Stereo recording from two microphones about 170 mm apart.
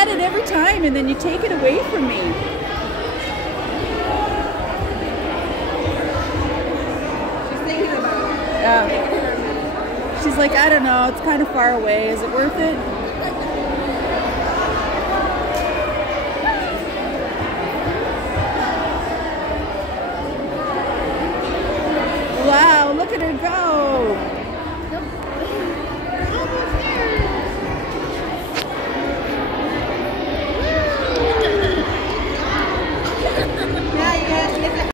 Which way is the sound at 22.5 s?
40° right (ahead or behind).